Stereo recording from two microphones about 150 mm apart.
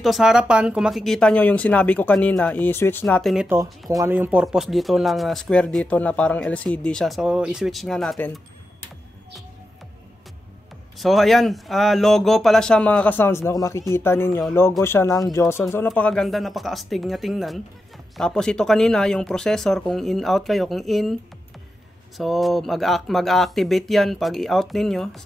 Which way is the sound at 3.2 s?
Centre (ahead or behind).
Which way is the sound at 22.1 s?
Centre (ahead or behind).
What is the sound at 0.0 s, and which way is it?
Speech, centre (ahead or behind).